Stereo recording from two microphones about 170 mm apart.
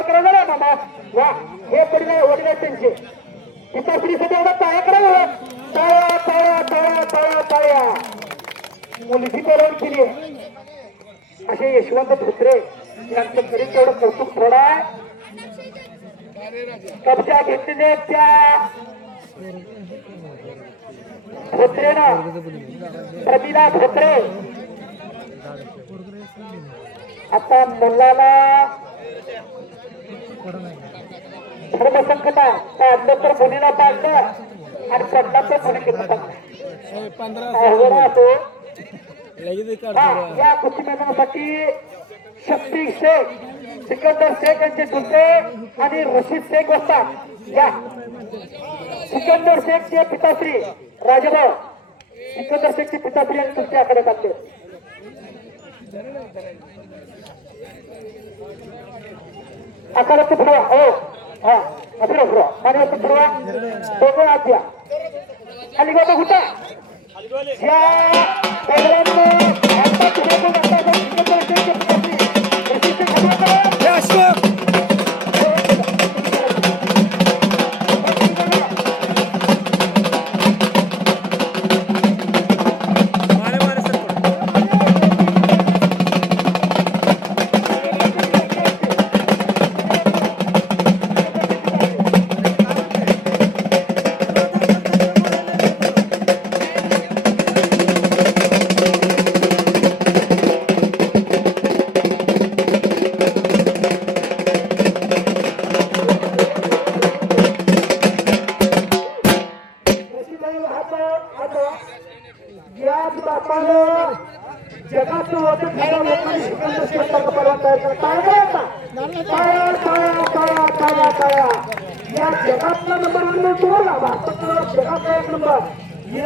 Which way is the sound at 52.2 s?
60° left (ahead or behind).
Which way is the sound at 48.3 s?
55° left (ahead or behind).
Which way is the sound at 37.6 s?
75° left (ahead or behind).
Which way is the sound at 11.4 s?
70° left (ahead or behind).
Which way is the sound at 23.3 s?
70° left (ahead or behind).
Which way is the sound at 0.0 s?
75° left (ahead or behind).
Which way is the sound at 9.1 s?
60° left (ahead or behind).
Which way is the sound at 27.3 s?
70° left (ahead or behind).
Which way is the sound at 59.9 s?
75° left (ahead or behind).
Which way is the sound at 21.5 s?
70° left (ahead or behind).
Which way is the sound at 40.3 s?
70° left (ahead or behind).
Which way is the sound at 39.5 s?
40° left (ahead or behind).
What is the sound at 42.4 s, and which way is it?
A man's voice, 70° left (ahead or behind).